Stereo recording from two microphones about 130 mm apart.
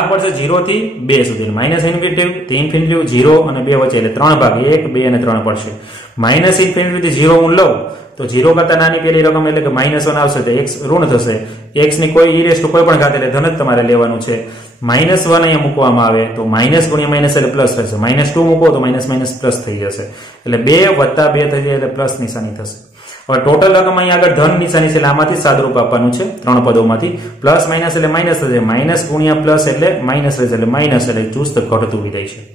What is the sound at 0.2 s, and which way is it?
A man's voice, 40° left (ahead or behind).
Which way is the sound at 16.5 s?
30° left (ahead or behind).